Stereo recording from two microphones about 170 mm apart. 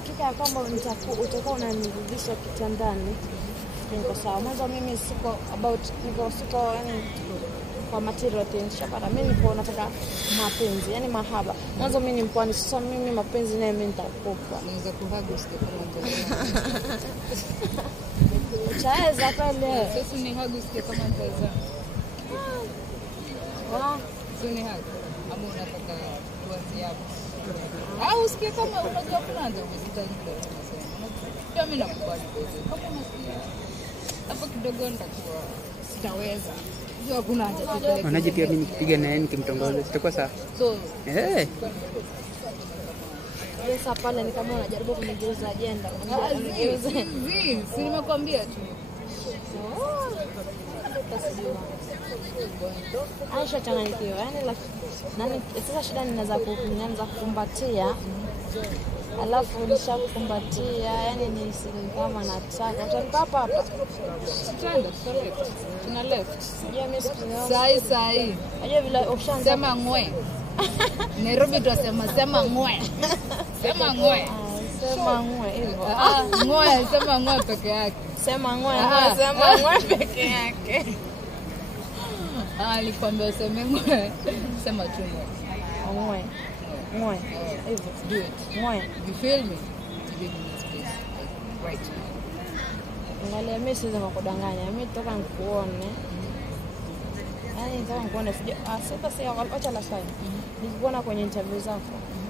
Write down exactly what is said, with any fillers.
Kika kwamba utakuwa unanirudisha kitandani. Niko sawa. Mwanzo mimi siko about niko siko yani kwa material things. Shapata mimi niko nataka mapenzi, yani mahaba. Mwanzo mimi ni mpwani, sasa mimi mapenzi naye mimi nitakopa. Naweza kuhaga usikapata. Chaweza pale. Sasa ni hagu usikapata mtaza. Ah, sio ni hagu. Ama unataka tuanze hapo. Au usikie kama unajua kwanza usitajike. Pia mimi nakubali kwa hiyo. Kama unasikia hapo kidogo nitakuwa sitaweza. Sio hakuna haja. Anaje pia mimi nikipiga na yeye nikimtongoza sitakuwa sawa. So, eh. Sasa pale ni kama unajaribu kunigeuza agenda. Unigeuza. Si nimekwambia tu. Oh. Aisha changanyikiwa yani nani sasa shida ninaanza kuanza kukumbatia alafu nishakukumbatia yani ni kama nataka utanipa hapa hapa twende left tuna left sija mimi sai sai aje vile option sema ngwe Nairobi tunasema sema ngwe sema ngwe sema ngwe hivyo ah ngwe sema ngwe peke yake sema ngwe sema ngwe peke yake. Ah, alikwambia useme ngwe. Sema tu ngwe. Ngwe. Ngwe. Hivyo do it. Ngwe. You feel me? Give me this place. Right. Angalia mimi siwezi kukudanganya. Mimi toka nikuone. Yaani toka nikuone sija ah sasa si acha la sana. Nikuona kwenye interview zako.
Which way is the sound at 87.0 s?
Centre (ahead or behind).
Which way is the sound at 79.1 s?
5° left (ahead or behind).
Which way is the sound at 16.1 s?
Centre (ahead or behind).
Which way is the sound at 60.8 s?
Centre (ahead or behind).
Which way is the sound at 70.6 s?
5° left (ahead or behind).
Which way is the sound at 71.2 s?
10° right (ahead or behind).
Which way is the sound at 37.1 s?
Centre (ahead or behind).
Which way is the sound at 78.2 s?
5° left (ahead or behind).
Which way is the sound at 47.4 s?
10° right (ahead or behind).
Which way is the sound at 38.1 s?
15° right (ahead or behind).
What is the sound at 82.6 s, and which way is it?
A woman's voice, 5° right (ahead or behind).